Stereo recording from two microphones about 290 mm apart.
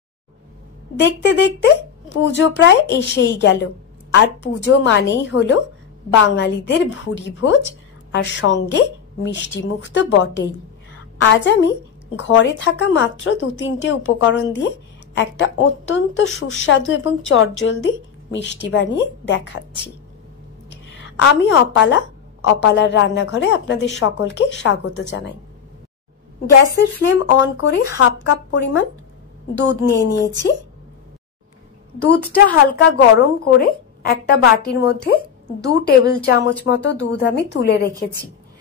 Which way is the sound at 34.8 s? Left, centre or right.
Left.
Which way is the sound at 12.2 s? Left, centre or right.
Left.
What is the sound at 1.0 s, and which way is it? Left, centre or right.
A woman's voice, left.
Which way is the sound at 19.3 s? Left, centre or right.
Left.